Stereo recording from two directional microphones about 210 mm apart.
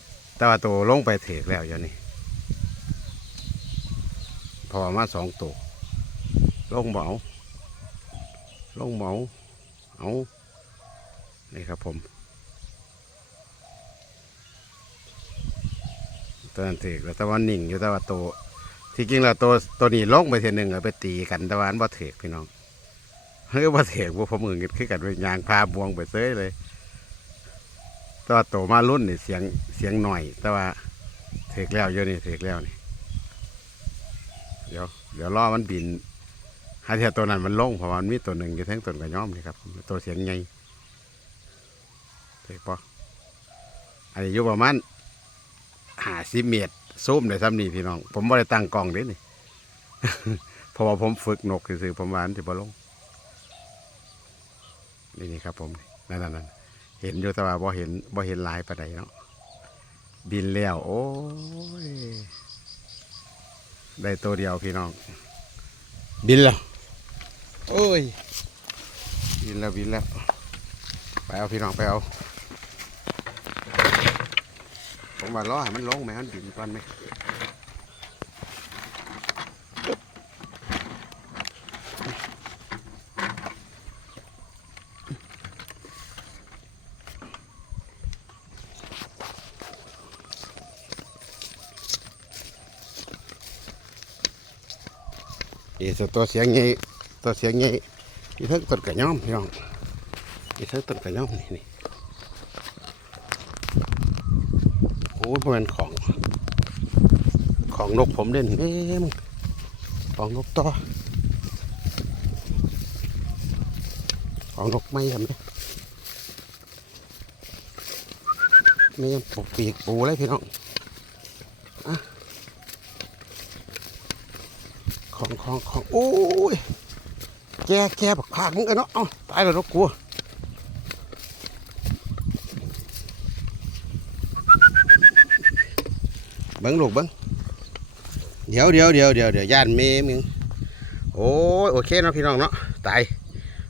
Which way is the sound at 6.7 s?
10° left (ahead or behind).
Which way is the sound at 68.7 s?
10° left (ahead or behind).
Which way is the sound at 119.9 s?
25° right (ahead or behind).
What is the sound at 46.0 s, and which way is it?
Speech, 5° left (ahead or behind).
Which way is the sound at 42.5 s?
10° left (ahead or behind).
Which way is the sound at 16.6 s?
10° left (ahead or behind).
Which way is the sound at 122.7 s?
45° left (ahead or behind).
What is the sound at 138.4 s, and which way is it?
Speech, 45° right (ahead or behind).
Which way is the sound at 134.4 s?
35° right (ahead or behind).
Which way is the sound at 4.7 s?
15° left (ahead or behind).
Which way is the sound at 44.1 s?
5° left (ahead or behind).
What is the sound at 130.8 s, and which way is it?
Horse, 50° left (ahead or behind).